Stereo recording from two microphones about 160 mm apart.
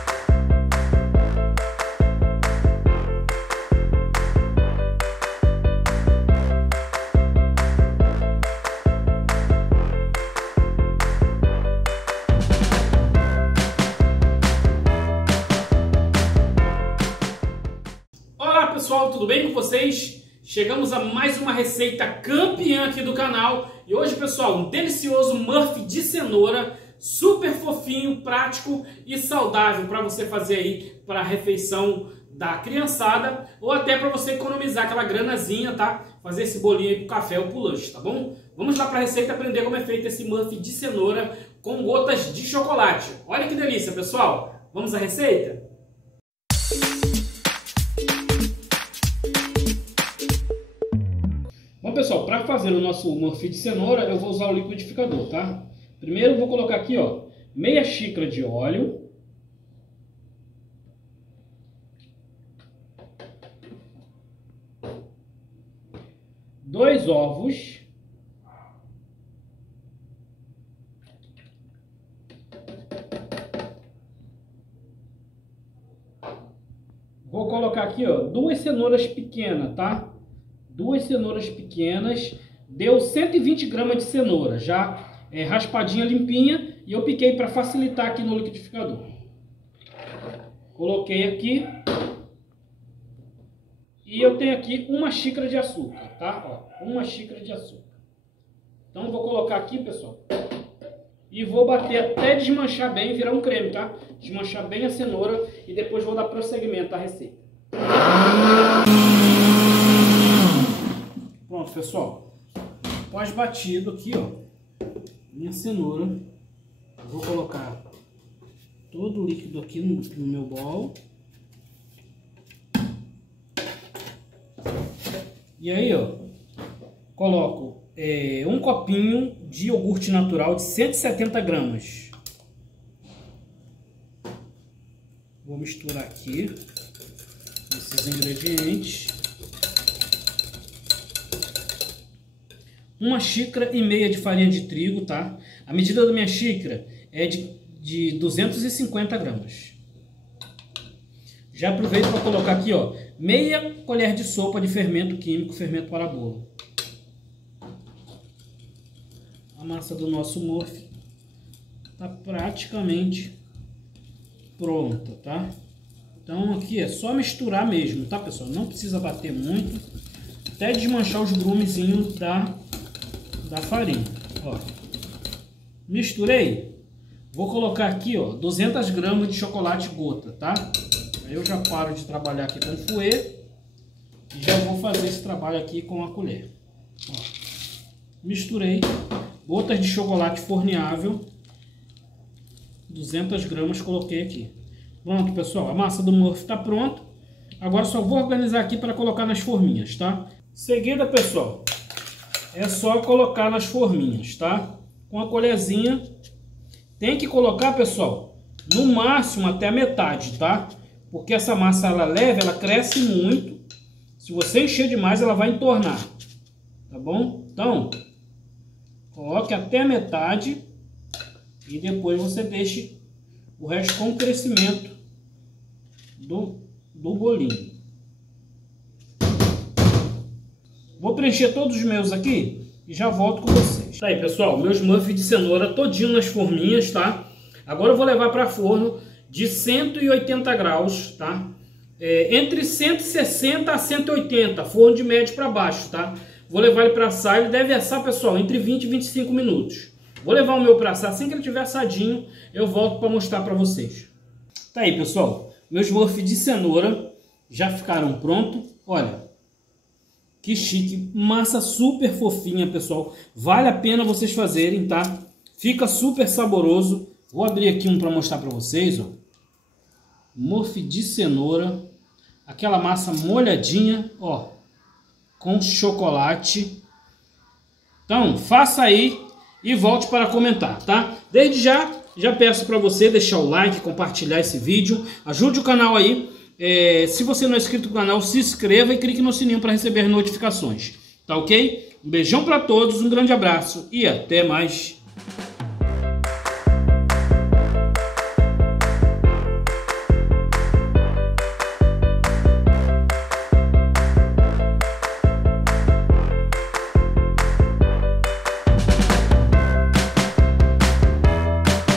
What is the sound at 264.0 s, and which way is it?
A man's voice, 20° right (ahead or behind).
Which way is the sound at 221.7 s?
10° left (ahead or behind).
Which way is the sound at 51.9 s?
25° left (ahead or behind).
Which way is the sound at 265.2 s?
Centre (ahead or behind).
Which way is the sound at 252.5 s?
15° right (ahead or behind).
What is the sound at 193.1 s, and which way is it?
Speech, centre (ahead or behind).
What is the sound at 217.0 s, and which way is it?
A man's voice, 5° left (ahead or behind).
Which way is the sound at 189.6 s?
Centre (ahead or behind).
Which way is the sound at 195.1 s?
Centre (ahead or behind).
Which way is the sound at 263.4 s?
20° right (ahead or behind).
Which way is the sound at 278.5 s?
5° right (ahead or behind).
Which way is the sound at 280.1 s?
10° right (ahead or behind).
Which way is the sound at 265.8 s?
5° right (ahead or behind).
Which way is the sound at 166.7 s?
Centre (ahead or behind).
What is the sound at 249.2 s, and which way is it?
Speech, centre (ahead or behind).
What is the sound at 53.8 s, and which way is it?
A man's voice, 25° left (ahead or behind).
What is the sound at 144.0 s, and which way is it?
Speech, 20° right (ahead or behind).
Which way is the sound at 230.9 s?
5° left (ahead or behind).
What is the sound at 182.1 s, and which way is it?
Speech, centre (ahead or behind).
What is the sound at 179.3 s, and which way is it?
Speech, 20° right (ahead or behind).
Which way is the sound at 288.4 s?
Centre (ahead or behind).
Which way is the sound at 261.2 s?
30° right (ahead or behind).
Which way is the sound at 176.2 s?
Centre (ahead or behind).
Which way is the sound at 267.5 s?
20° right (ahead or behind).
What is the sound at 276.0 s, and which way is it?
Speech, 15° right (ahead or behind).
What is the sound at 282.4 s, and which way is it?
A man's voice, 20° right (ahead or behind).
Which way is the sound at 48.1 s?
Centre (ahead or behind).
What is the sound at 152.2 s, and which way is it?
Speech, centre (ahead or behind).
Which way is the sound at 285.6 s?
Centre (ahead or behind).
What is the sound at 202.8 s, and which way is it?
Speech, centre (ahead or behind).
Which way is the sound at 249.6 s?
15° right (ahead or behind).